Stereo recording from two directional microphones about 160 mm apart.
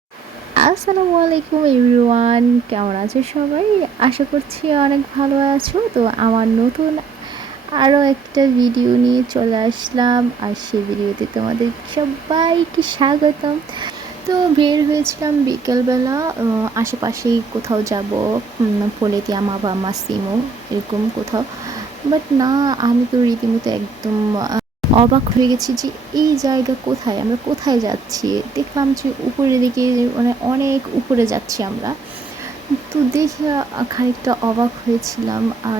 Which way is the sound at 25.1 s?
25° right (ahead or behind).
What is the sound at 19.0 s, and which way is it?
Speech, 30° right (ahead or behind).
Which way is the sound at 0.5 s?
40° right (ahead or behind).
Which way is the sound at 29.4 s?
20° right (ahead or behind).